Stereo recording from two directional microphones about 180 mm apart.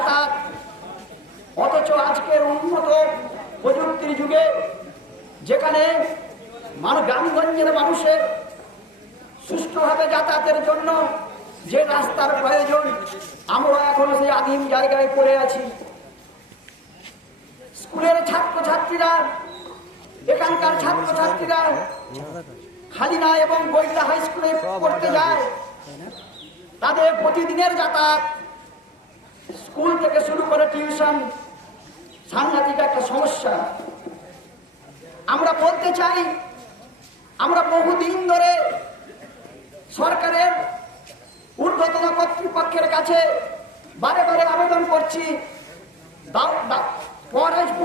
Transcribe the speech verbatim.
অথচ আজকের উন্নত প্রযুক্তির যুগে যেখানে গ্রামগঞ্জের মানুষের সুষ্ঠুভাবে যাতায়াতের জন্য যে রাস্তার প্রয়োজন, আমরা এখনো সেই আদিম জায়গায় পড়ে আছি। স্কুলের ছাত্রছাত্রীরা, এখানকার ছাত্রছাত্রীরা খালিনা এবং বইটা হাই স্কুলে পড়তে যায়, তাদের প্রতিদিনের যাতায়াত, স্কুল থেকে শুরু করে টিউশন, সাংঘাতিক একটা সমস্যা। আমরা বলতে চাই, আমরা বহুদিন ধরে সরকারের ঊর্ধ্বতন কর্তৃপক্ষের কাছে বারে বারে আবেদন করছি,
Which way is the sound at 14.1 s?
30° left (ahead or behind).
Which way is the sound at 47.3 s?
30° left (ahead or behind).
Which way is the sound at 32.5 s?
30° left (ahead or behind).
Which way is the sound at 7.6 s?
30° left (ahead or behind).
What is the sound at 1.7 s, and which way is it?
Speech, 30° left (ahead or behind).